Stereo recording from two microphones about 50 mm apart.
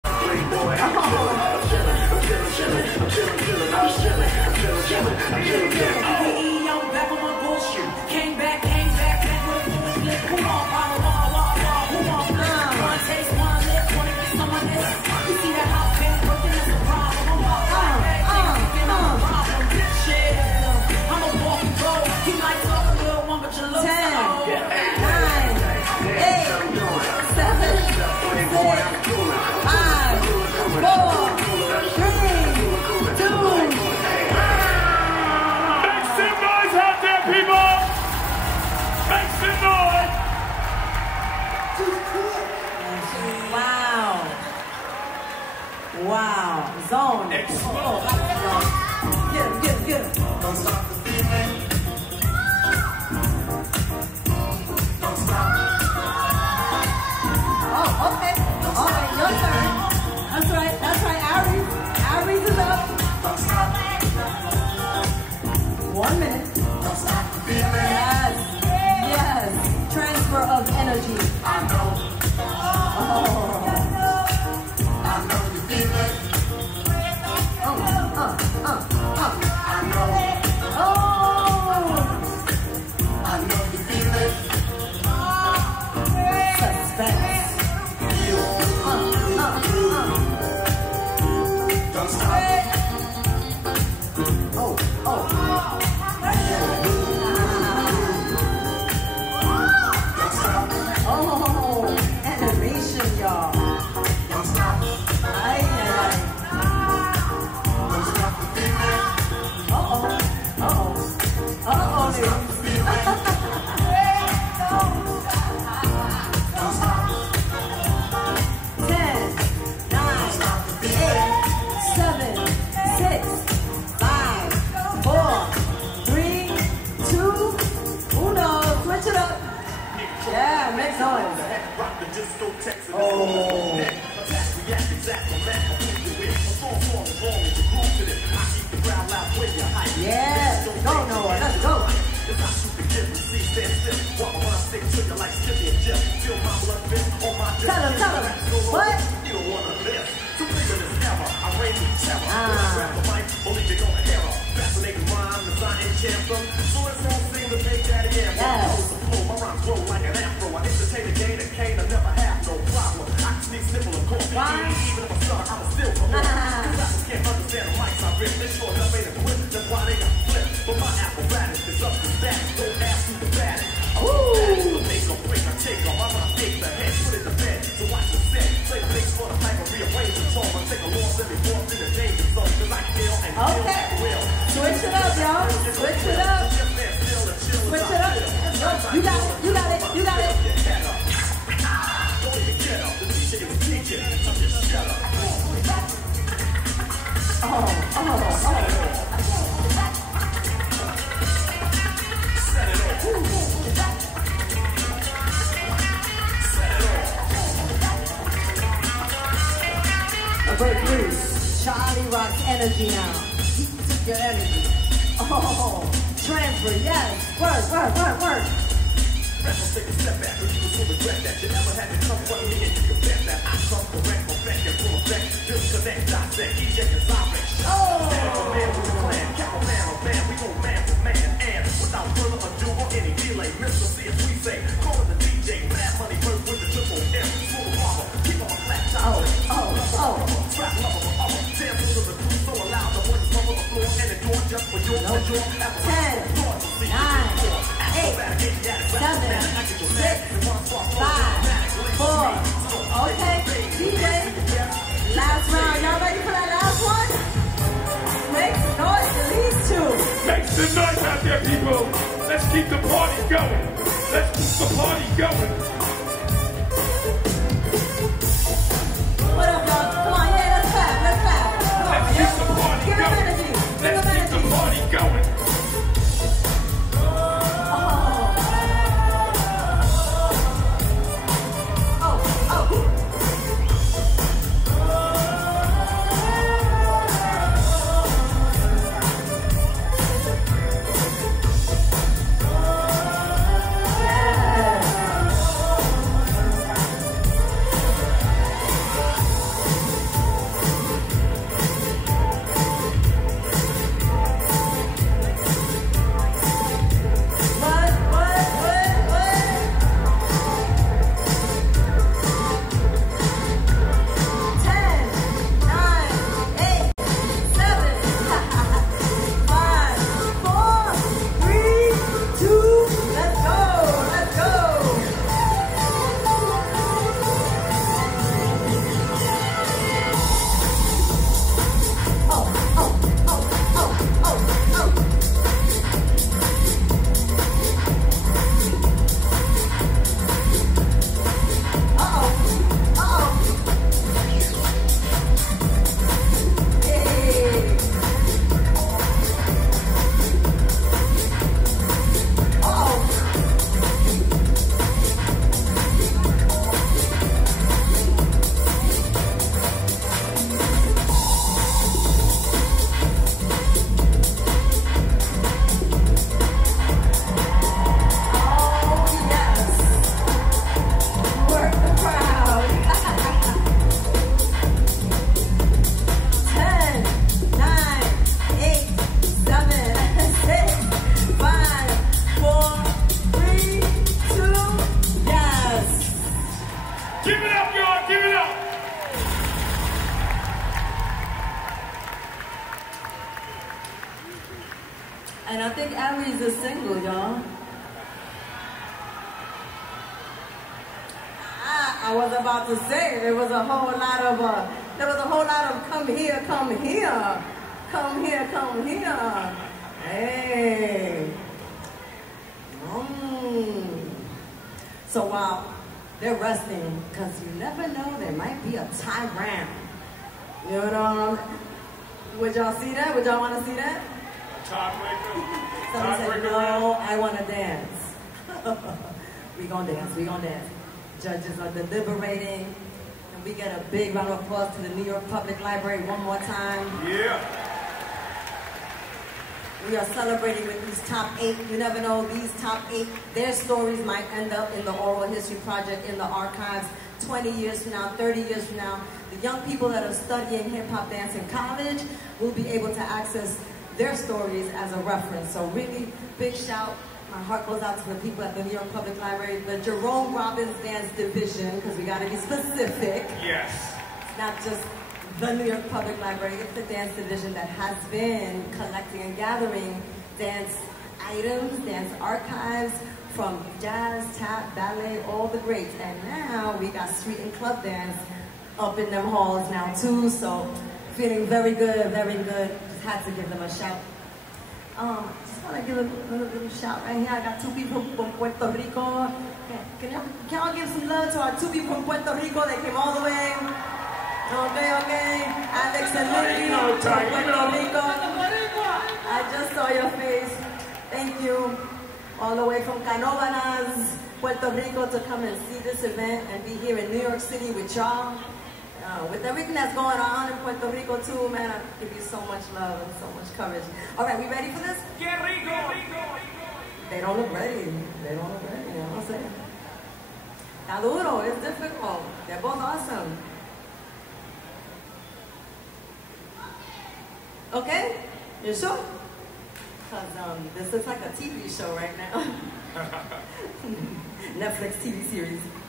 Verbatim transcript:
Wow, zone. Explode. Get get get Don't stop the feeling. Don't stop. Oh, okay. All right, your turn. That's right. That's right. Aries. Aries is up. Don't stop. One minute. Don't stop the feeling. Yes. Yes. Transfer of energy. I know. Oh. Yeah, go Noah, let's go. Tell him, tell him. What? Okay, switch it up, y'all. Switch it up. Switch it up. You got it. You got it. You got it. Oh, oh, oh. A break loose. Charlie rocks energy now. He took your energy. Oh, transfer, yes. Work, work, work, work. Take a step back, but you will regret that you never had to come from me and you can bet that I come correct, perfect, and full effect. Just connect, dissect, eject, and direct. Oh! Stand for man with a plan, cap a man or man, we go man for man. And without further ado or any delay, Mister C as we say, call it the D J, Mad Money Bird with the triple M, smooth harbor, keep on flat top. Oh, oh, oh. Trap lover, oh, dance to the crew, so loud, the voice from the floor, and the door just for your pleasure. Ten, nine, eight, seven, six, five, four. Okay, D J. Last round. Y'all ready for that last one? Make noise at least two. Make some noise out there, people. Let's keep the party going. Let's keep the party going. What up, y'all? Come on, yeah, let's clap. Let's clap. Come on, let's keep the party Give going. Energy. Let's keep energy. the party going. And I think Aries is single, y'all. I, I was about to say there was a whole lot of uh, there was a whole lot of come here, come here, come here, come here. Hey. Mm. So while they're resting, because you never know, there might be a tie round. You know what I'm saying? Would y'all see that? Would y'all want to see that? Tiebreaker. Somebody said, no, I want to dance. we gonna dance, we gonna dance. Judges are deliberating. And we get a big round of applause to the New York Public Library one more time. Yeah. We are celebrating with these top eight. You never know, these top eight, their stories might end up in the Oral History Project, in the archives, twenty years from now, thirty years from now. The young people that are studying hip-hop dance in college will be able to access their stories as a reference. So really big shout, my heart goes out to the people at the New York Public Library, the Jerome Robbins Dance Division, because we gotta be specific. Yes. It's not just the New York Public Library, it's the dance division that has been collecting and gathering dance items, dance archives, from jazz, tap, ballet, all the greats. And now we got street and club dance up in them halls now too, so feeling very good, very good. Just had to give them a shout. Um, just want to give a little, little shout right here. I got two people from Puerto Rico. Can y'all can y'all give some love to our two people from Puerto Rico that came all the way? Okay, okay. Alex and Lily from Puerto Rico. I just saw your face. Thank you. All the way from Canóvanas, Puerto Rico, to come and see this event and be here in New York City with y'all. Uh, with everything that's going on in Puerto Rico too, man, I give you so much love and so much courage. All right, we ready for this? Get Rico! They don't look ready. They don't look ready, you know what I'm saying? Está duro, it's difficult. They're both awesome. Okay? You sure? Because um, this looks like a T V show right now. Netflix T V series.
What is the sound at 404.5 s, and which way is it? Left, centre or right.
A woman's voice, centre.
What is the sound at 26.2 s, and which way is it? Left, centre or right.
Music, right.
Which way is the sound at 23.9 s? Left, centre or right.
Right.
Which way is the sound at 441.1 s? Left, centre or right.
Right.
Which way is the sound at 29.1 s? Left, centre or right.
Right.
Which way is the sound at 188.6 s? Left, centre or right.
Right.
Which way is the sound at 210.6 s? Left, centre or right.
Centre.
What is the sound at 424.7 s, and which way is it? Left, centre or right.
A woman's voice, right.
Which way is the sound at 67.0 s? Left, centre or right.
Right.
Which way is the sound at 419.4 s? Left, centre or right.
Centre.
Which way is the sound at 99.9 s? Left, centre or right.
Right.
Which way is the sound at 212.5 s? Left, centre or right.
Centre.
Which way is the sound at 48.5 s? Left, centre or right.
Right.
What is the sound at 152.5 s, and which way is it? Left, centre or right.
Speech, right.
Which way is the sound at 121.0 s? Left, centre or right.
Right.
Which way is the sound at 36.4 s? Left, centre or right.
Centre.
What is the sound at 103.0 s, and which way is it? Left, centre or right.
Music, centre.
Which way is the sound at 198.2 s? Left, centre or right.
Centre.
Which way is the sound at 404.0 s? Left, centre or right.
Right.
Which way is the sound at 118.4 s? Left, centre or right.
Centre.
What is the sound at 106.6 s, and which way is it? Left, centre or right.
Music, centre.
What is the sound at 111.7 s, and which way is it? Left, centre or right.
Music, right.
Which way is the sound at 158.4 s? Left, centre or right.
Centre.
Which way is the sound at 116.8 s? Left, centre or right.
Centre.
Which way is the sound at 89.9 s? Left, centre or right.
Centre.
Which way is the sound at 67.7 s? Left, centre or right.
Right.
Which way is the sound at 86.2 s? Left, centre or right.
Centre.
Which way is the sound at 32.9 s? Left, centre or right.
Right.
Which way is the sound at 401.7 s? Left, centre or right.
Centre.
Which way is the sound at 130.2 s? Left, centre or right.
Right.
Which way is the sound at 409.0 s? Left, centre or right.
Centre.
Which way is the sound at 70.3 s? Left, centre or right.
Centre.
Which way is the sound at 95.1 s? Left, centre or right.
Right.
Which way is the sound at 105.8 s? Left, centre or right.
Right.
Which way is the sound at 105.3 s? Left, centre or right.
Right.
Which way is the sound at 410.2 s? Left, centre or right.
Right.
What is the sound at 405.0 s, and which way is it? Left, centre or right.
A woman's voice, right.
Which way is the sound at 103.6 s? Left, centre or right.
Centre.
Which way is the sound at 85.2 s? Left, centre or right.
Right.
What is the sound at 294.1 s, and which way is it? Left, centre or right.
Music, centre.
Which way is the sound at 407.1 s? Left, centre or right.
Centre.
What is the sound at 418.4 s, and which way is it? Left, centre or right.
A woman's voice, centre.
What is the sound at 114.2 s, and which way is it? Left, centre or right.
Music, centre.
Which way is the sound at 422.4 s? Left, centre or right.
Right.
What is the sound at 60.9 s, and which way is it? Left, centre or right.
Music, right.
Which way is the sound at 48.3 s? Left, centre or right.
Right.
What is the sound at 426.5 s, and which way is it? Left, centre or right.
A woman's voice, right.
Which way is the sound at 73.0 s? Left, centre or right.
Right.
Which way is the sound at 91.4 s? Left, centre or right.
Centre.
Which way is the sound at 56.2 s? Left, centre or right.
Right.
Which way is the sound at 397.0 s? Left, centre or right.
Right.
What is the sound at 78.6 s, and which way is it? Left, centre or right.
Music, right.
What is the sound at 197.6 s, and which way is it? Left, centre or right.
Music, right.